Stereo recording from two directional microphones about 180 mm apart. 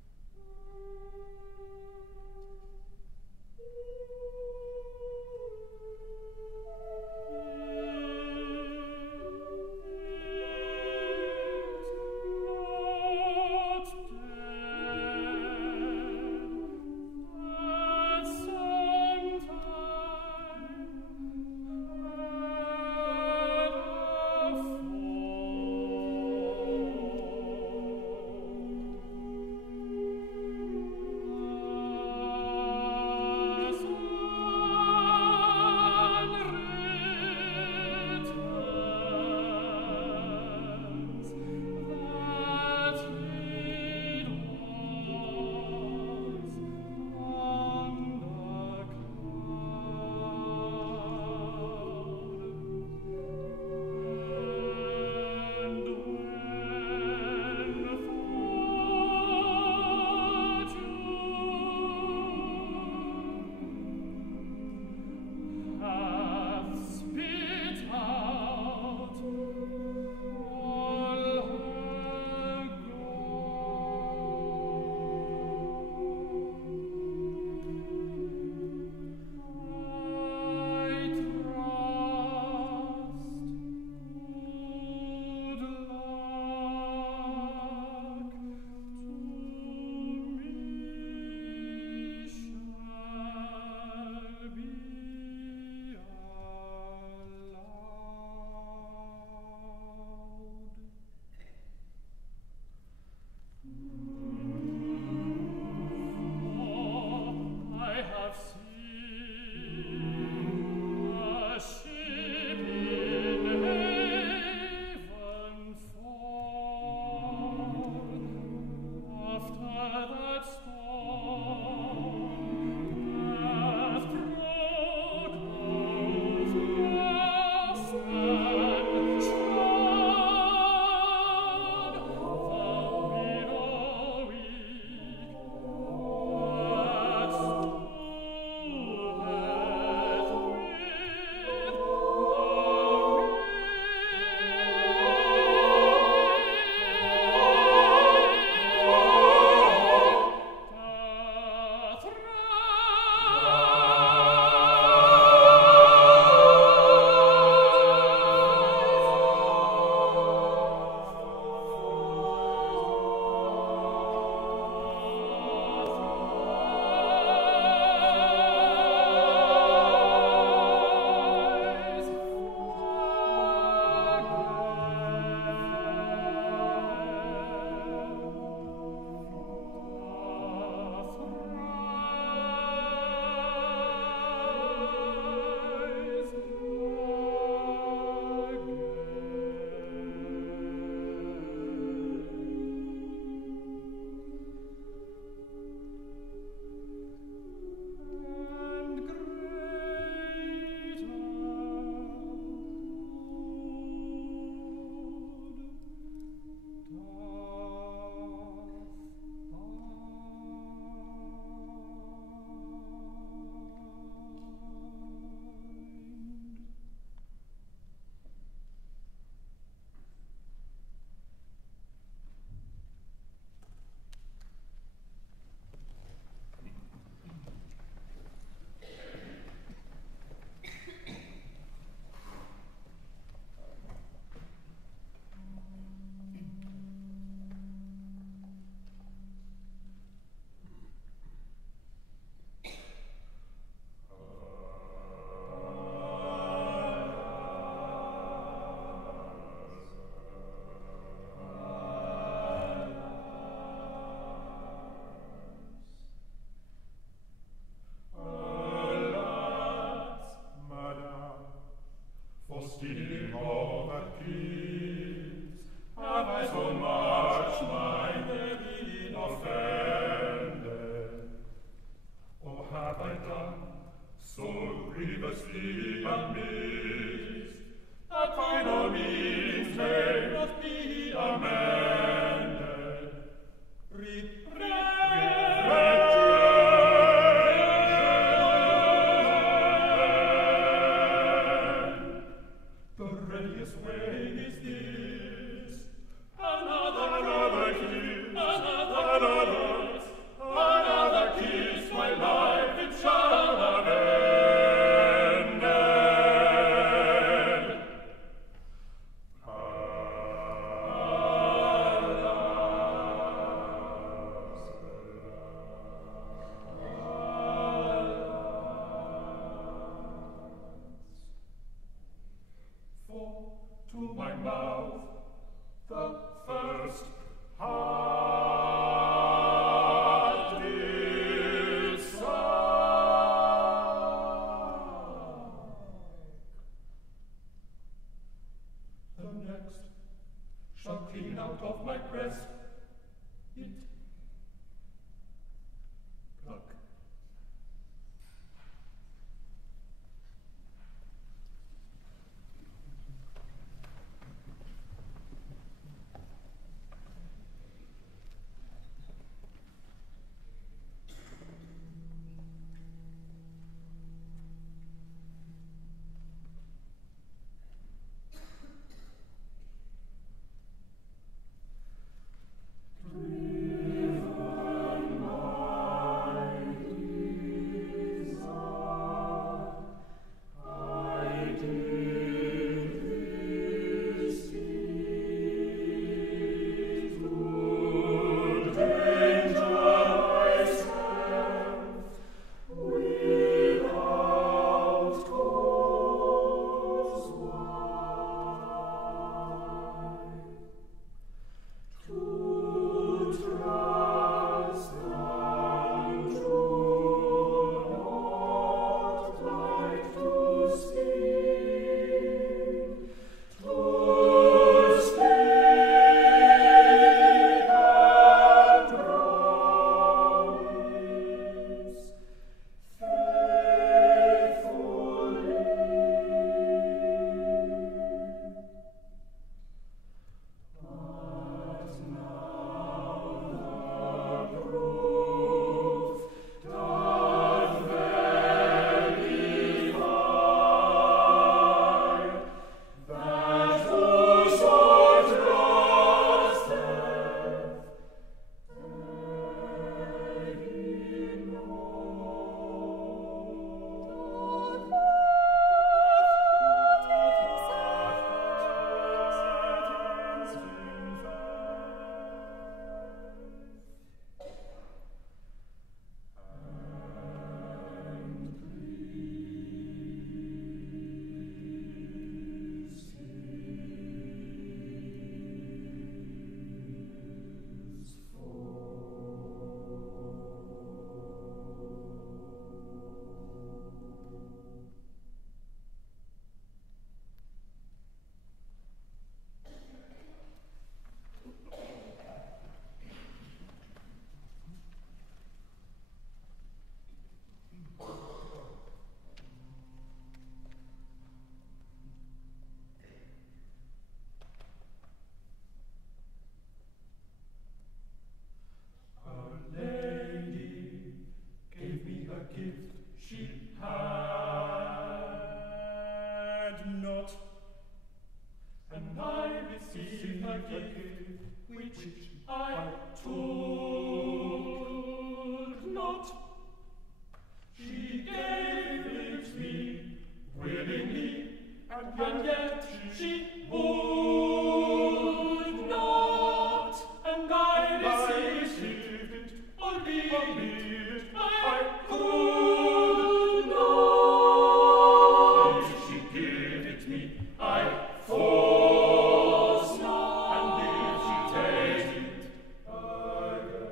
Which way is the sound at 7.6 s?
65° left (ahead or behind).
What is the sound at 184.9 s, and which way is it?
Music, 70° left (ahead or behind).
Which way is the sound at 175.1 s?
65° left (ahead or behind).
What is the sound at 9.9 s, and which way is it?
Music, 60° left (ahead or behind).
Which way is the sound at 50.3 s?
65° left (ahead or behind).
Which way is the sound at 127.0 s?
60° left (ahead or behind).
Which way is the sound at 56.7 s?
65° left (ahead or behind).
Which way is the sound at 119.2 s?
60° left (ahead or behind).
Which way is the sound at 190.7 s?
65° left (ahead or behind).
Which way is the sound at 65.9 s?
65° left (ahead or behind).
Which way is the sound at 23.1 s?
65° left (ahead or behind).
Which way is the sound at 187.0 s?
65° left (ahead or behind).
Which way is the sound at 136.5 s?
60° left (ahead or behind).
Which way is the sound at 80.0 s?
60° left (ahead or behind).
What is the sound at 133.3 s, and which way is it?
Music, 70° left (ahead or behind).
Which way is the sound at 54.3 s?
60° left (ahead or behind).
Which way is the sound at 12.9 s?
70° left (ahead or behind).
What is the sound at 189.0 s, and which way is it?
Music, 65° left (ahead or behind).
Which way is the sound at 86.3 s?
65° left (ahead or behind).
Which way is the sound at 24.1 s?
65° left (ahead or behind).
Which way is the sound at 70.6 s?
60° left (ahead or behind).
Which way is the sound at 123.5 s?
70° left (ahead or behind).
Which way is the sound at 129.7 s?
60° left (ahead or behind).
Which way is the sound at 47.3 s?
65° left (ahead or behind).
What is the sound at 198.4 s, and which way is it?
Music, 70° left (ahead or behind).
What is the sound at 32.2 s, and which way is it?
Music, 65° left (ahead or behind).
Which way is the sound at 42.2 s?
60° left (ahead or behind).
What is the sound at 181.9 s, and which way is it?
Music, 65° left (ahead or behind).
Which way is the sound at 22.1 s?
65° left (ahead or behind).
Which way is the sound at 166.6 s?
60° left (ahead or behind).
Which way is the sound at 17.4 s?
60° left (ahead or behind).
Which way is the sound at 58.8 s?
65° left (ahead or behind).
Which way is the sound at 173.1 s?
70° left (ahead or behind).